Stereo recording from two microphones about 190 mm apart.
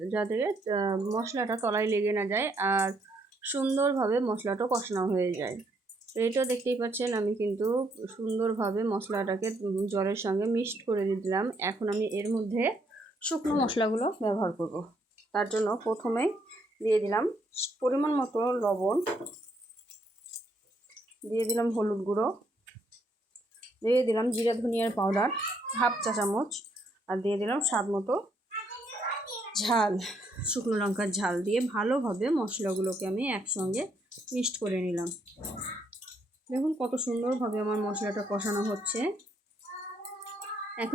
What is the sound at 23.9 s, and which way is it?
Speech, 15° left (ahead or behind).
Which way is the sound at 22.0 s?
Centre (ahead or behind).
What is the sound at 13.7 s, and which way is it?
Speech, 25° left (ahead or behind).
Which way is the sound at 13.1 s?
5° left (ahead or behind).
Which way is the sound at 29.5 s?
Centre (ahead or behind).